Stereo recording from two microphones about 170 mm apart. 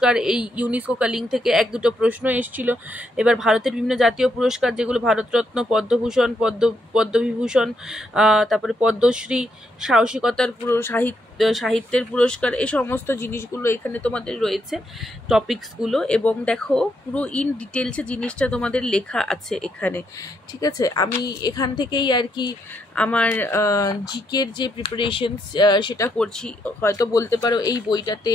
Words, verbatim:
পুরস্কার এই ইউনেস্কো কালিং থেকে এক দুটো প্রশ্ন এসেছিল। এবার ভারতের বিভিন্ন জাতীয় পুরস্কার যেগুলো ভারতরত্ন, পদ্মভূষণ, পদ্ম পদ্মবিভূষণ, তারপরে পদ্মশ্রী, সাহসিকতার পুরো সাহিত্য সাহিত্যের পুরস্কার, এই সমস্ত জিনিসগুলো এখানে তোমাদের রয়েছে টপিকসগুলো। এবং দেখো পুরো ইন ডিটেলসে জিনিসটা তোমাদের লেখা আছে এখানে, ঠিক আছে। আমি এখান থেকেই আর কি আমার জিকের যে প্রিপারেশনস সেটা করছি। হয়তো বলতে পারো এই বইটাতে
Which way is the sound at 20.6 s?
20° left (ahead or behind).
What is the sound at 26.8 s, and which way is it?
Speech, 20° left (ahead or behind).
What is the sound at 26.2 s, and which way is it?
Speech, 5° left (ahead or behind).